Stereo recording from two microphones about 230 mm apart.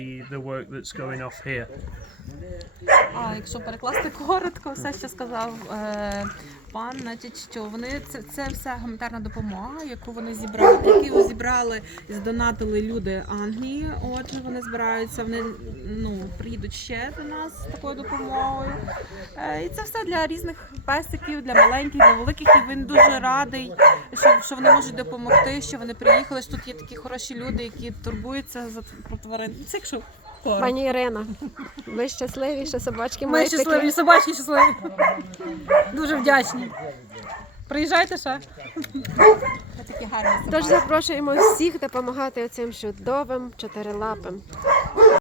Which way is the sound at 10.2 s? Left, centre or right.
Right.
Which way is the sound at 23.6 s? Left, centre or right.
Right.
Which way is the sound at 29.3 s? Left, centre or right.
Left.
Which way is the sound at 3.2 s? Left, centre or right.
Centre.